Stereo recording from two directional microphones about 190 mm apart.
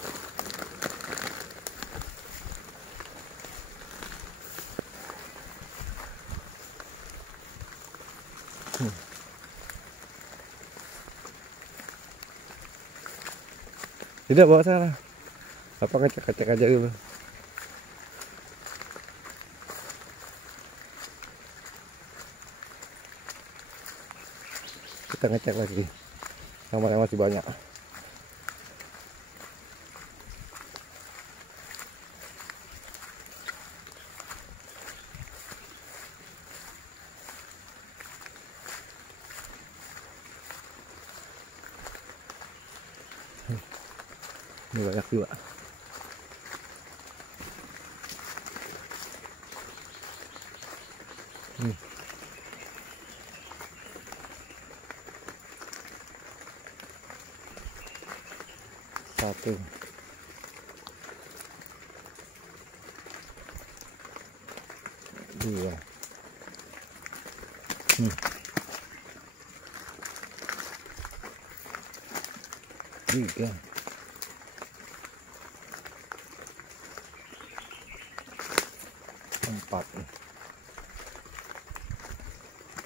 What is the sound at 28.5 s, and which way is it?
Run, 15° left (ahead or behind).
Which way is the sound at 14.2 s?
35° right (ahead or behind).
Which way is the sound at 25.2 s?
25° right (ahead or behind).